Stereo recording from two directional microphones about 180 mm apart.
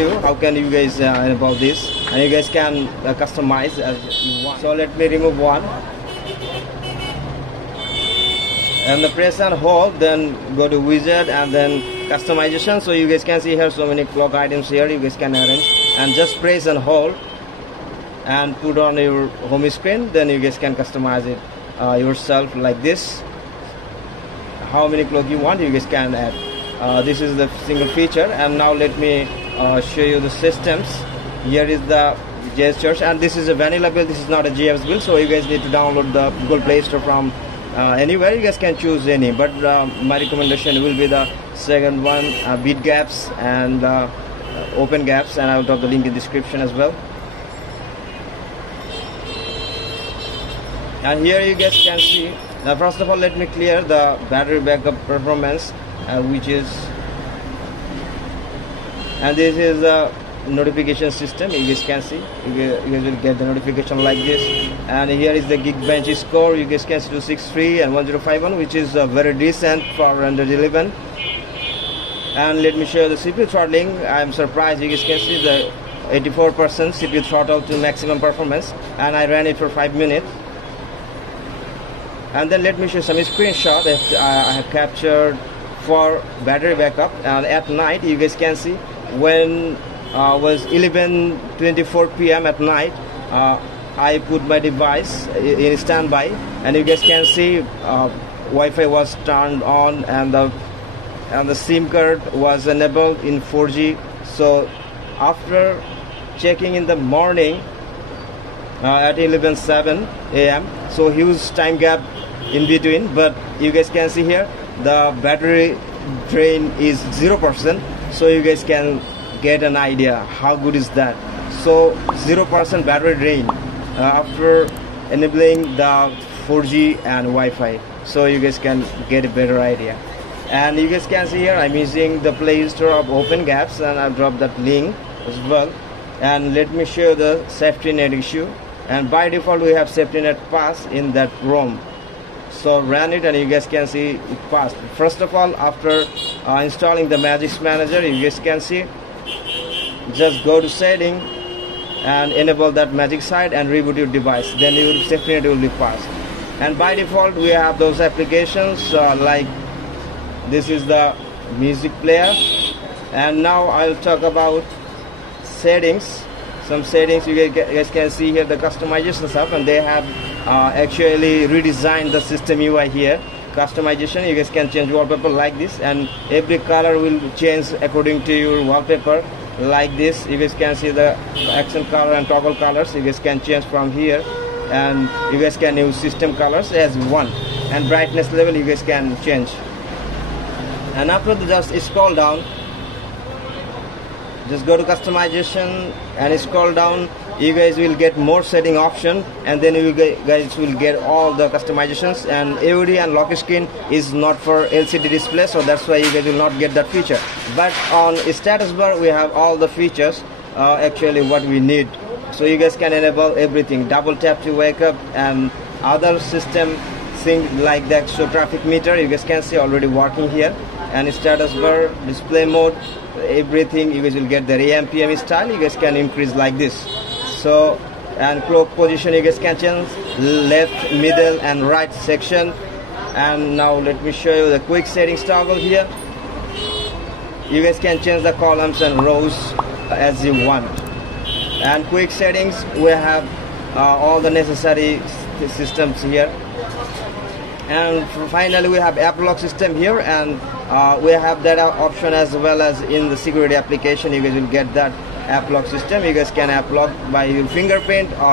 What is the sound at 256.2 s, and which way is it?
Speech, 50° left (ahead or behind).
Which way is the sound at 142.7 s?
45° left (ahead or behind).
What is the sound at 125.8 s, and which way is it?
Speech, 45° left (ahead or behind).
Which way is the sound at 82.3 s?
50° left (ahead or behind).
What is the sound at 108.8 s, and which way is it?
Speech, 45° left (ahead or behind).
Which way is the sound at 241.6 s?
50° left (ahead or behind).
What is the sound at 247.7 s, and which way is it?
Speech, 50° left (ahead or behind).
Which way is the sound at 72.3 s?
45° left (ahead or behind).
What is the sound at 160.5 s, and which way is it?
Speech, 45° left (ahead or behind).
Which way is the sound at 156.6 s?
50° left (ahead or behind).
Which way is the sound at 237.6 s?
50° left (ahead or behind).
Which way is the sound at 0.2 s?
45° left (ahead or behind).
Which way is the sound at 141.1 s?
50° left (ahead or behind).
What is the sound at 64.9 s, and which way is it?
Speech, 45° left (ahead or behind).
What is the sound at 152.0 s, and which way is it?
Speech, 50° left (ahead or behind).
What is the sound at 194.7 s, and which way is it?
Speech, 50° left (ahead or behind).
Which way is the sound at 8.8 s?
45° left (ahead or behind).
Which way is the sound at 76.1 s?
45° left (ahead or behind).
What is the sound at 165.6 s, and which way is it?
Speech, 50° left (ahead or behind).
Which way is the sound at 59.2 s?
45° left (ahead or behind).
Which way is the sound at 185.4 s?
50° left (ahead or behind).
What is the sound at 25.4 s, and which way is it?
A man's voice, 45° left (ahead or behind).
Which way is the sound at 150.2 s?
45° left (ahead or behind).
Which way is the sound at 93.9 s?
50° left (ahead or behind).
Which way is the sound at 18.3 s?
45° left (ahead or behind).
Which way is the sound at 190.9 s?
45° left (ahead or behind).